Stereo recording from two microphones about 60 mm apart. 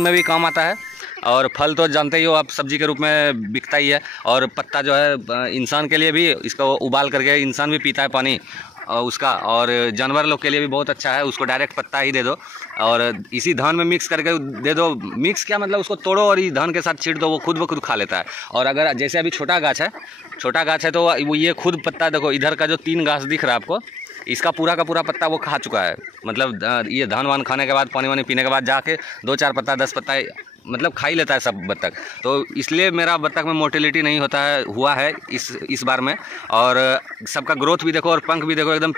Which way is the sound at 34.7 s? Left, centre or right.
Right.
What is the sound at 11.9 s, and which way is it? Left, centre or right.
Speech, right.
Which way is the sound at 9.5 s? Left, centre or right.
Right.